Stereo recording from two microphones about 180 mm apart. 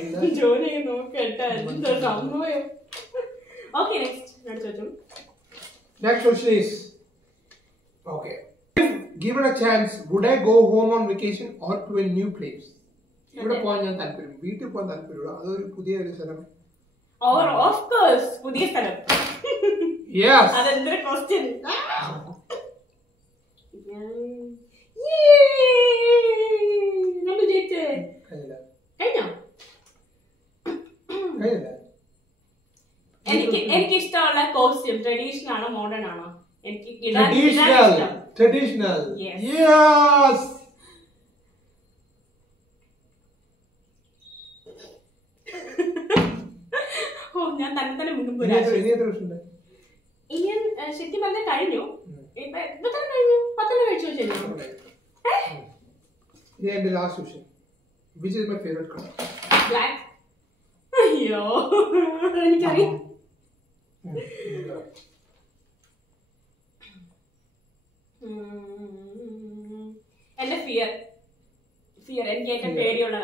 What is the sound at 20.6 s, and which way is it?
A woman's voice, 10° left (ahead or behind).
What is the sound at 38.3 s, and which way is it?
Speech, 5° right (ahead or behind).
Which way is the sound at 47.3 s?
15° left (ahead or behind).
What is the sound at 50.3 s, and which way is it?
A woman's voice, 15° left (ahead or behind).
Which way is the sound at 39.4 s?
Centre (ahead or behind).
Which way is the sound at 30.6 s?
15° left (ahead or behind).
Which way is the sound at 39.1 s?
15° left (ahead or behind).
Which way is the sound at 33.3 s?
15° left (ahead or behind).